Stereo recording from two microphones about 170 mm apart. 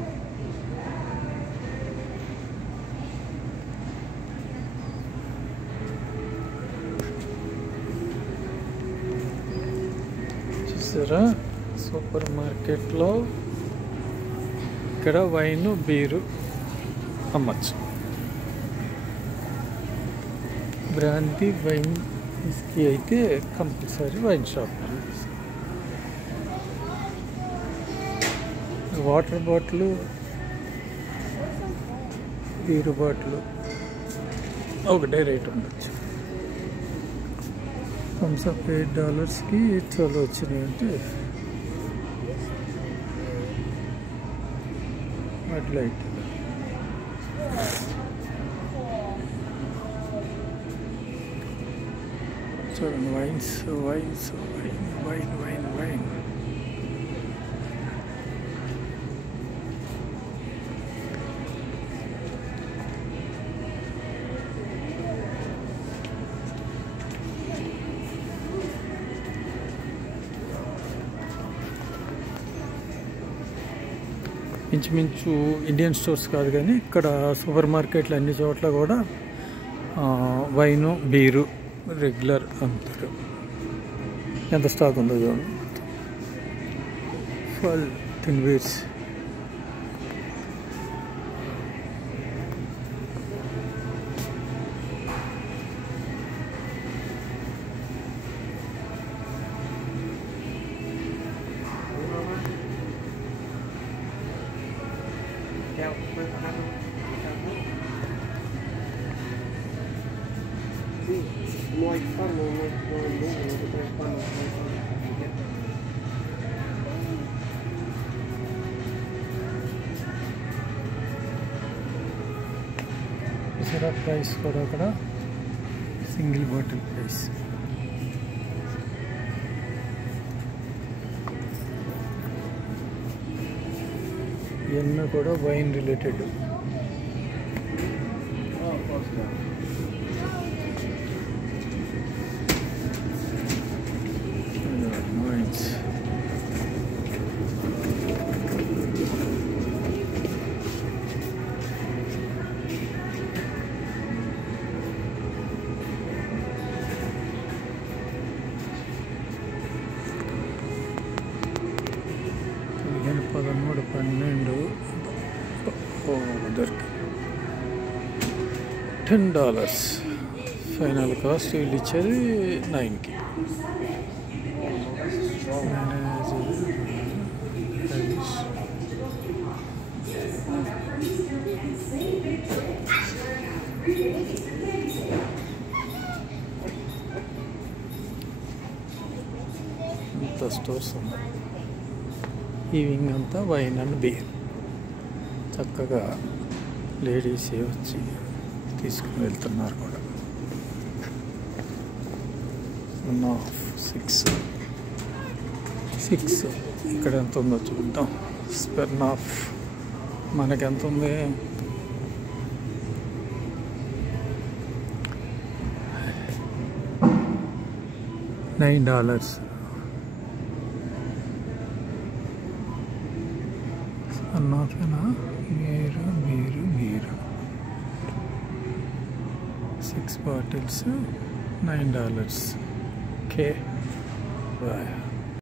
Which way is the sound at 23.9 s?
10° right (ahead or behind).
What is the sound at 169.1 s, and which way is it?
Speech, centre (ahead or behind).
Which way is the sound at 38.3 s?
15° right (ahead or behind).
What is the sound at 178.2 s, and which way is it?
Speech, centre (ahead or behind).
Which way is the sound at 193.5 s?
Centre (ahead or behind).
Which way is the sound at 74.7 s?
5° right (ahead or behind).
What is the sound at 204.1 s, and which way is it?
Speech, centre (ahead or behind).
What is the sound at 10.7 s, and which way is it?
Music, 10° right (ahead or behind).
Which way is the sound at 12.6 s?
5° right (ahead or behind).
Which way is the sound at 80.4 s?
5° right (ahead or behind).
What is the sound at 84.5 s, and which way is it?
Speech, 15° right (ahead or behind).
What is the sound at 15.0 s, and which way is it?
Speech, 5° right (ahead or behind).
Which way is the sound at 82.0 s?
30° right (ahead or behind).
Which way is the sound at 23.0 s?
10° right (ahead or behind).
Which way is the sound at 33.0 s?
20° right (ahead or behind).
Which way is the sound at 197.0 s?
5° right (ahead or behind).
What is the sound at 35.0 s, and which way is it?
A man's voice, 25° right (ahead or behind).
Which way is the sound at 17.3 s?
5° right (ahead or behind).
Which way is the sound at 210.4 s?
Centre (ahead or behind).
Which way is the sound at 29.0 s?
10° right (ahead or behind).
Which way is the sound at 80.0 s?
20° right (ahead or behind).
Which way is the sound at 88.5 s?
20° right (ahead or behind).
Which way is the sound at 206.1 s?
5° right (ahead or behind).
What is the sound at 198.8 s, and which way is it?
Speech, 5° right (ahead or behind).